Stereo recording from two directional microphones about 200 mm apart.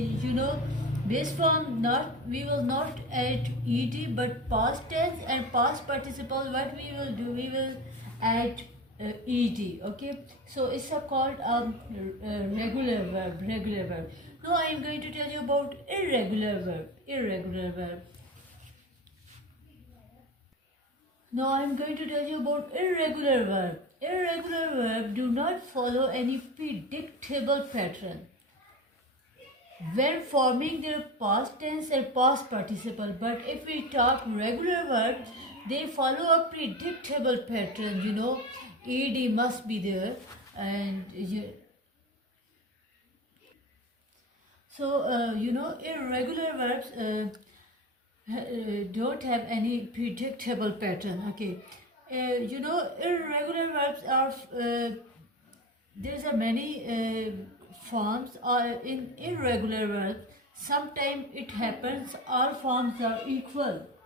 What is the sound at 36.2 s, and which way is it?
A woman's voice, 40° right (ahead or behind).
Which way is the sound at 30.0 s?
40° right (ahead or behind).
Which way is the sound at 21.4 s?
35° right (ahead or behind).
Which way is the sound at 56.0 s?
45° right (ahead or behind).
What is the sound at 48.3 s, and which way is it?
A woman's voice, 40° right (ahead or behind).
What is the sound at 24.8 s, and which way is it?
A woman's voice, 40° right (ahead or behind).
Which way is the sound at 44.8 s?
40° right (ahead or behind).